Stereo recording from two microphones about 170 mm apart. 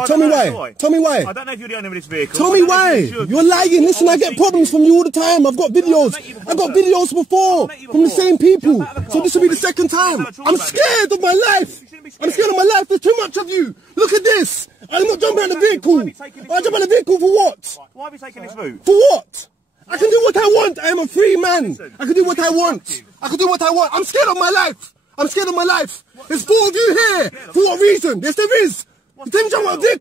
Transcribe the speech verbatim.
Tell me why. why. Tell me why. I don't know if you're the owner of this vehicle. Tell me why. You're, you're lying. Listen, I get problems from you all the time. I've got videos. I've got videos before from the same people. So this will be the second time. I'm scared of my life. I'm scared of my life. There's too much of you. Look at this. I'm not jumping out of the vehicle. I jump out of the vehicle for what? Why are we taking this route? For what? I can do what I want. I am a free man. I can do what I want. I can do what I want. I'm scared of my life. I'm scared of my life. There's four of you here. For what reason? Yes, there is. You didn't jump out of the vehicle.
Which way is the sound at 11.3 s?
15° right (ahead or behind).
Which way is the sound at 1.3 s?
15° left (ahead or behind).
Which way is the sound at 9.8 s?
25° right (ahead or behind).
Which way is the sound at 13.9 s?
20° right (ahead or behind).